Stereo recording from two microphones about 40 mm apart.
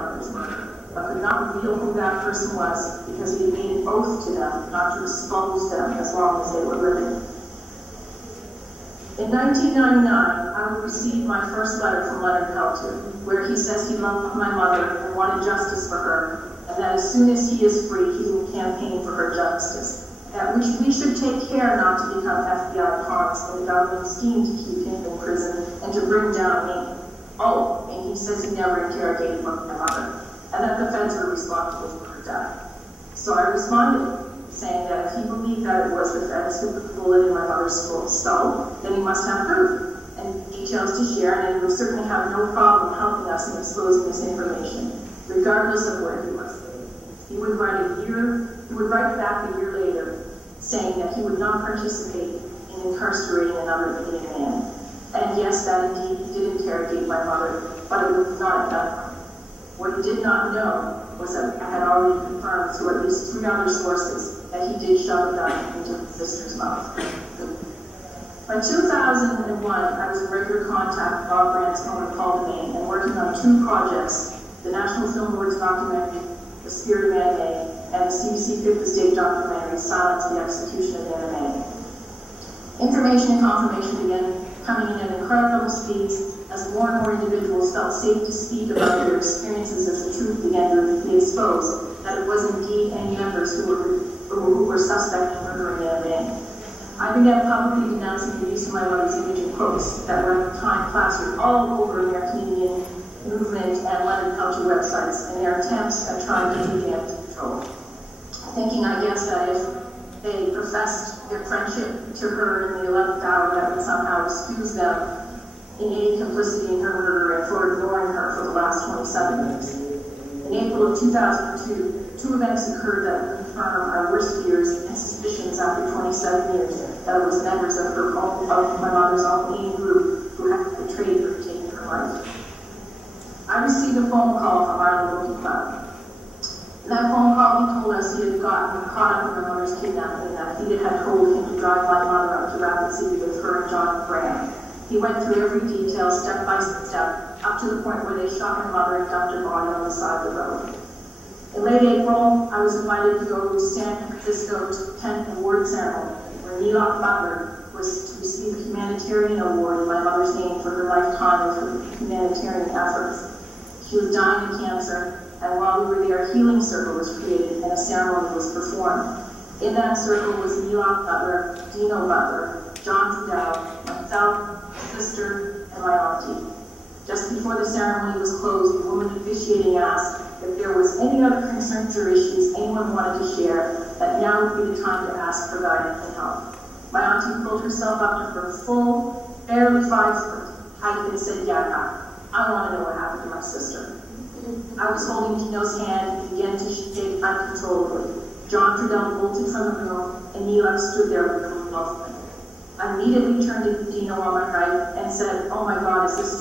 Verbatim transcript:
But could not reveal who that person was because he had made an oath to them not to expose them as long as they were living. In nineteen ninety-nine, I would receive my first letter from Leonard Peltier, where he says he loved my mother and wanted justice for her, and that as soon as he is free, he will campaign for her justice. That we, we should take care not to become F B I pawns in the government scheme to keep him in prison and to bring down me. Oh, and he says he never interrogated my mother, and that the feds were responsible for her death. So I responded, saying that if he believed that it was the feds who put the bullet in my mother's skull, then he must have proof and details to share, and he would certainly have no problem helping us in exposing this information, regardless of where he was. He would write a year, he would write back a year later, saying that he would not participate in incarcerating another Indian man. And yes, that indeed he did interrogate my mother, but it was not enough. What he did not know was that I had already confirmed through at least three other sources that he did shove a gun into his sister's mouth. By two thousand one, I was in regular contact with Bob Grant's owner, Paul Demain, and working on two projects, the National Film Awards documentary, The Spirit of Anime, and the C B C Fifth Estate documentary, Silence, the Execution of Anime. Information and confirmation began coming in at incredible speeds as more and more individuals felt safe to speak about their experiences as the truth began to be exposed, that it was indeed any members who were, who were suspect in murdering Anime. I began publicly denouncing the use of my mother's image in quotes that were at the time plastered all over American Indian movement and Leonard Peltier websites in their attempts at trying to keep damage control. Thinking, I guess, that if they professed their friendship to her in the eleventh hour, that would somehow excuse them in any complicity in her murder and for ignoring her for the last twenty-seven years. In April of two thousand two, two events occurred that confirm our worst fears and suspicions after twenty-seven years that it was members of her own, of my mother's own Indian group who had betrayed her and taken her life. I received a phone call from Arlo Bookie Club. In that phone call, he told us he had gotten caught up in my mother's kidnapping and that Theda had told him to drive my mother up to Rapid City with her and John Graham. He went through every detail, step by step, up to the point where they shot her mother and dumped her body on the side of the road. In late April, I was invited to go to San Francisco's tenth award ceremony, where Neelach Butler was to receive a humanitarian award in my mother's name for her lifetime of her humanitarian efforts. She was dying of cancer, and while we were there, a healing circle was created and a ceremony was performed. In that circle was Neelach Butler, Dino Butler, John Fidel, myself, my sister, and my auntie. Just before the ceremony was closed, the woman officiating asked if there was any other concerns or issues anyone wanted to share, that now would be the time to ask for guidance and help. My auntie pulled herself up to her full, barely five foot height and said, "Yeah, I want to know what happened to my sister." I was holding Dino's hand and began to shake uncontrollably. John Fidel bolted from the room, and Neelach stood there with a revolver. I immediately turned to Dino on my right and said, "Oh my God, is this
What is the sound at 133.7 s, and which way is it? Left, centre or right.
A man's voice, centre.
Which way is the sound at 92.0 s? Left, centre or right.
Centre.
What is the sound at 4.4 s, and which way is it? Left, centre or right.
Speech, centre.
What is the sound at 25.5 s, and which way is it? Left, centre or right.
Speech, centre.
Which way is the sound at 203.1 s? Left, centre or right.
Centre.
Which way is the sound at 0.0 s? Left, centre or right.
Centre.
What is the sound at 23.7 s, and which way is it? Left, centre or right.
Speech, centre.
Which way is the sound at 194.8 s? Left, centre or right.
Centre.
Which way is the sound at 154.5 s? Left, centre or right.
Centre.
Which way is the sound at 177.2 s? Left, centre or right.
Centre.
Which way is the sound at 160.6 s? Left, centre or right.
Centre.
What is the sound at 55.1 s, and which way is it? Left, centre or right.
A man's voice, centre.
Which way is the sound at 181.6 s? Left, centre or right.
Centre.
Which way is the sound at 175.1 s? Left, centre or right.
Centre.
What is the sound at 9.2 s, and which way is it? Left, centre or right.
A woman's voice, centre.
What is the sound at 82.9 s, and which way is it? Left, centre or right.
A woman's voice, centre.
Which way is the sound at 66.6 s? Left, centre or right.
Centre.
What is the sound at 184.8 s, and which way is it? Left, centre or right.
A man's voice, centre.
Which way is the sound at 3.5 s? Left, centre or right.
Centre.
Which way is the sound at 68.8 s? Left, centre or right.
Centre.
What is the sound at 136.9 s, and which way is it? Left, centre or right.
A man's voice, centre.